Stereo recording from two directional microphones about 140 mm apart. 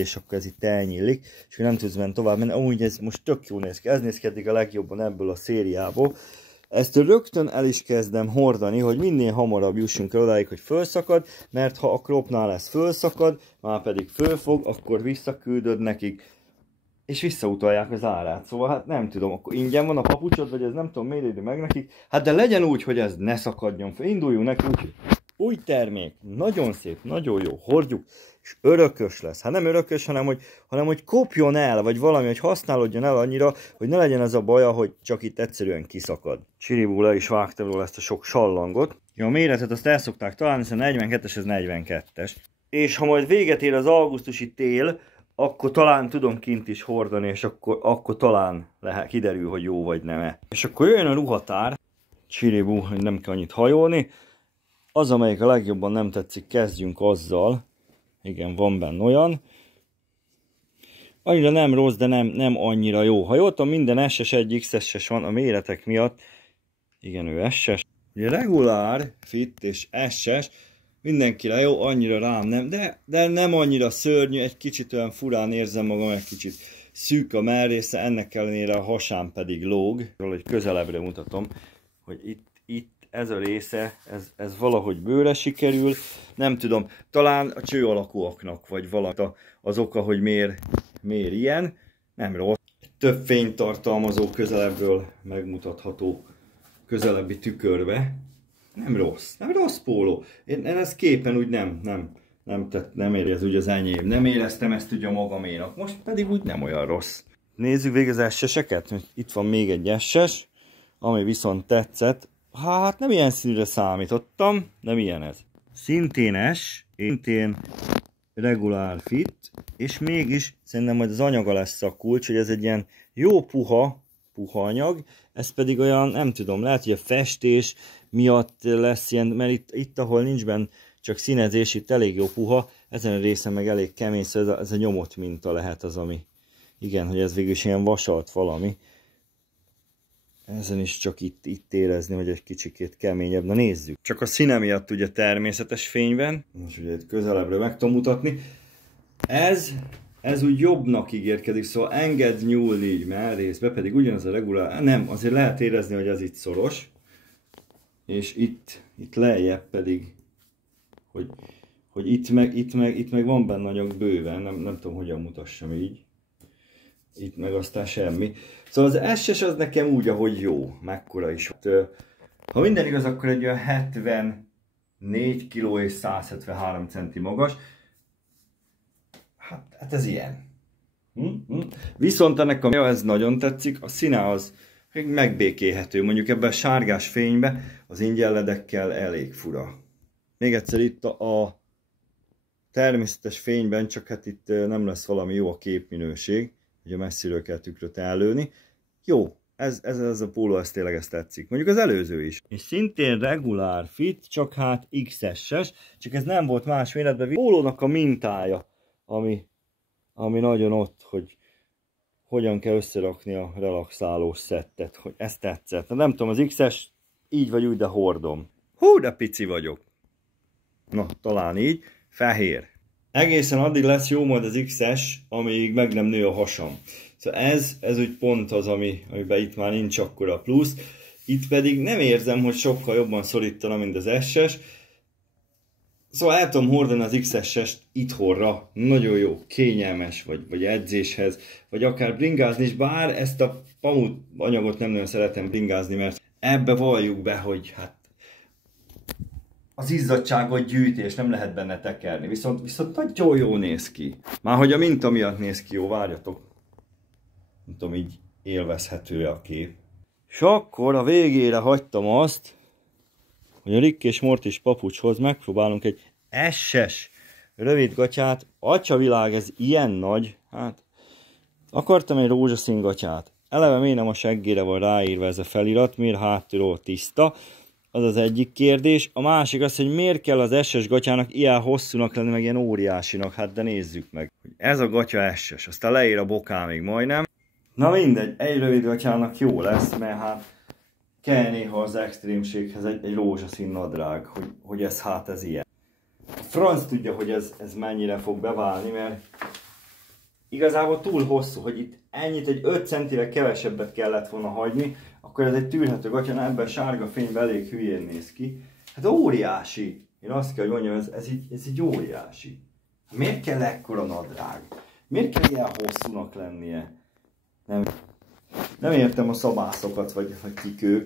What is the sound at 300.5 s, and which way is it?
Speech, 25° right (ahead or behind).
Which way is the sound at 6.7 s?
40° right (ahead or behind).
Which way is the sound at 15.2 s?
10° left (ahead or behind).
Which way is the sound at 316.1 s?
15° right (ahead or behind).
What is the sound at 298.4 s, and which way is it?
A man's voice, 15° right (ahead or behind).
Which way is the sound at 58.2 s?
50° right (ahead or behind).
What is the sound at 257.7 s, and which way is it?
Speech, 45° right (ahead or behind).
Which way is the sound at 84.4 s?
40° right (ahead or behind).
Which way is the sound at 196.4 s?
25° right (ahead or behind).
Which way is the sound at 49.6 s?
35° right (ahead or behind).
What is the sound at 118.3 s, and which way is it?
Speech, 15° right (ahead or behind).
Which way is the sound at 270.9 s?
40° right (ahead or behind).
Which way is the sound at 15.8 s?
Centre (ahead or behind).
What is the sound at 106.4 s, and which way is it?
Speech, 10° right (ahead or behind).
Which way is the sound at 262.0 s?
45° right (ahead or behind).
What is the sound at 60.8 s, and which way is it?
A man's voice, 50° right (ahead or behind).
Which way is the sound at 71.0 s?
60° right (ahead or behind).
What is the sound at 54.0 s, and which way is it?
Speech, 25° right (ahead or behind).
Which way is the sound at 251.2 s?
10° right (ahead or behind).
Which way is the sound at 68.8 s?
35° right (ahead or behind).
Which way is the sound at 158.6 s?
90° right.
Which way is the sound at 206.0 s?
15° right (ahead or behind).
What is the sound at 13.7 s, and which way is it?
Speech, 10° right (ahead or behind).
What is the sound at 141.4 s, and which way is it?
Speech, 25° right (ahead or behind).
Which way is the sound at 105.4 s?
25° right (ahead or behind).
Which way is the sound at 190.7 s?
35° right (ahead or behind).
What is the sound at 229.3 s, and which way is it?
Speech, 50° right (ahead or behind).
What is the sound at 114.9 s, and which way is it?
Speech, 10° right (ahead or behind).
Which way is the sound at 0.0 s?
20° right (ahead or behind).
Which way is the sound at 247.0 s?
90° right.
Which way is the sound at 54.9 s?
35° right (ahead or behind).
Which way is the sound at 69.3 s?
55° right (ahead or behind).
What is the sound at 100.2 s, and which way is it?
Speech, 80° right.